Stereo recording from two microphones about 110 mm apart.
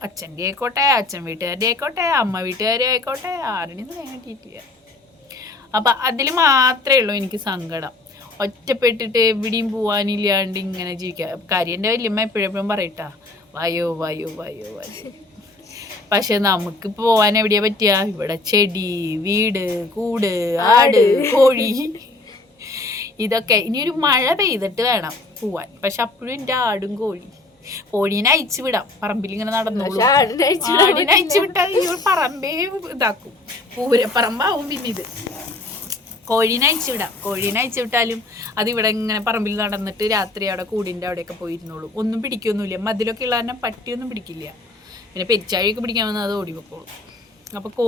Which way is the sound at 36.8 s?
20° right (ahead or behind).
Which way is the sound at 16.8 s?
30° right (ahead or behind).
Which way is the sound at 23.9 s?
35° right (ahead or behind).